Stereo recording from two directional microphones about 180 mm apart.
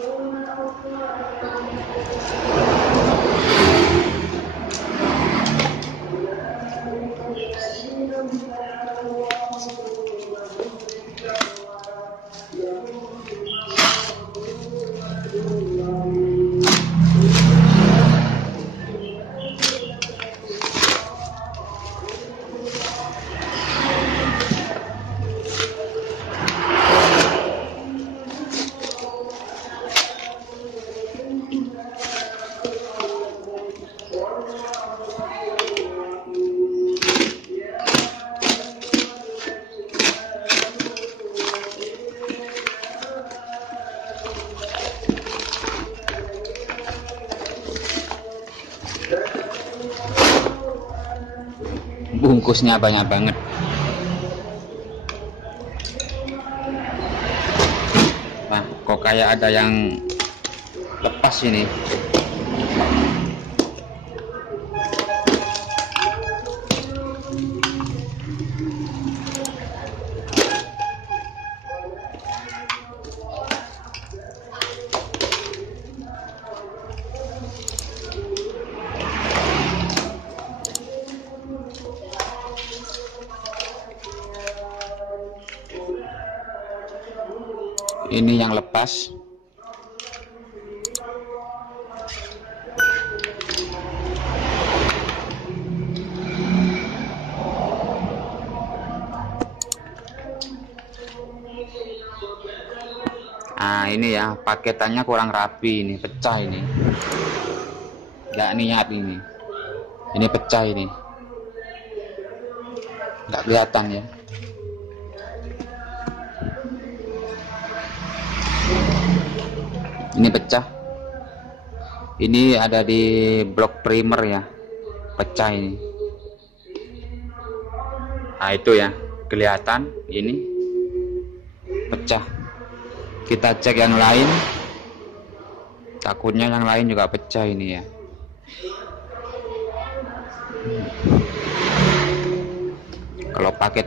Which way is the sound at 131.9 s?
35° left (ahead or behind).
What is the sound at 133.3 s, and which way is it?
A man's voice, 50° left (ahead or behind).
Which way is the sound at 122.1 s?
30° left (ahead or behind).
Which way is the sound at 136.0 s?
50° left (ahead or behind).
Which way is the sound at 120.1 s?
25° left (ahead or behind).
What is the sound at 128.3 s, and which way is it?
A man's voice, 10° left (ahead or behind).